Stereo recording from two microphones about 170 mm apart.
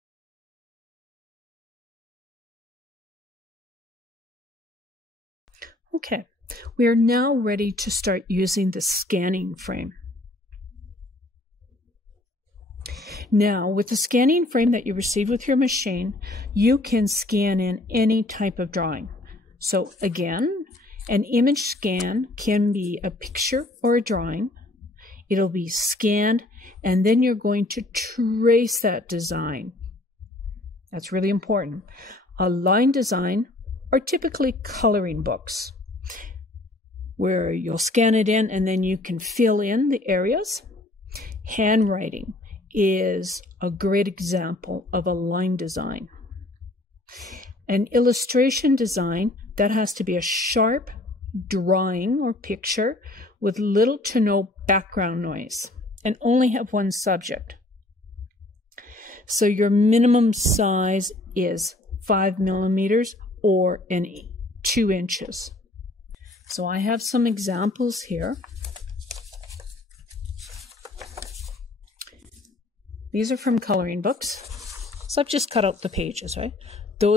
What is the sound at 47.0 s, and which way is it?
Speech, 55° right (ahead or behind).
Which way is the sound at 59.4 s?
50° right (ahead or behind).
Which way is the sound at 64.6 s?
60° right (ahead or behind).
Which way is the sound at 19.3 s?
65° right (ahead or behind).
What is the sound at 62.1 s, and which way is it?
Speech, 55° right (ahead or behind).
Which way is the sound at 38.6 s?
50° right (ahead or behind).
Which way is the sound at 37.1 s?
50° right (ahead or behind).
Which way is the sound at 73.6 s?
60° right (ahead or behind).